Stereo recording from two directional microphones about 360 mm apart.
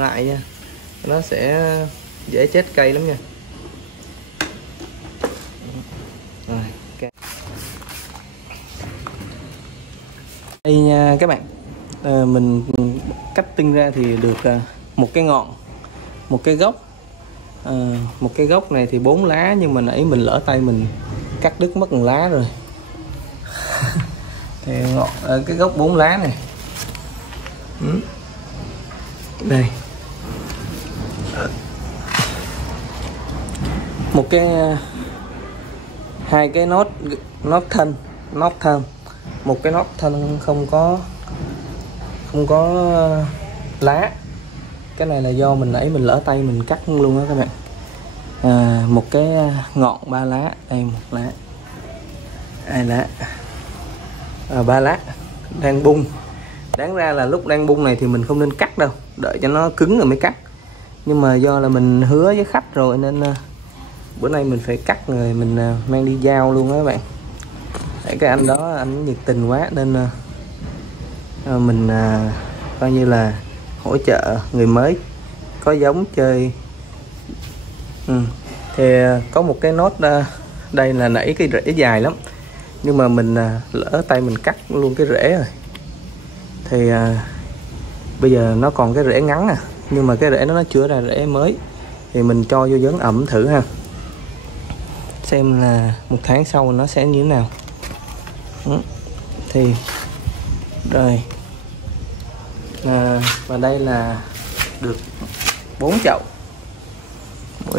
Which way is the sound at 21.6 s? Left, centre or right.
Centre.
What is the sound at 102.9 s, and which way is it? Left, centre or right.
Speech, centre.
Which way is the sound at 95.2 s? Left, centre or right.
Right.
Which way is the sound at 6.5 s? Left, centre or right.
Right.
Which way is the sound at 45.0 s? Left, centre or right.
Centre.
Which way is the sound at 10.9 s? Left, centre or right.
Centre.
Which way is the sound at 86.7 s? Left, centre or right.
Centre.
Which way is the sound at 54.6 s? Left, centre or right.
Centre.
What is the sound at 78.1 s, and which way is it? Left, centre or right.
Speech, centre.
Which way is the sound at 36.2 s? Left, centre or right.
Centre.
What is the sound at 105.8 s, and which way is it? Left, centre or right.
Speech, centre.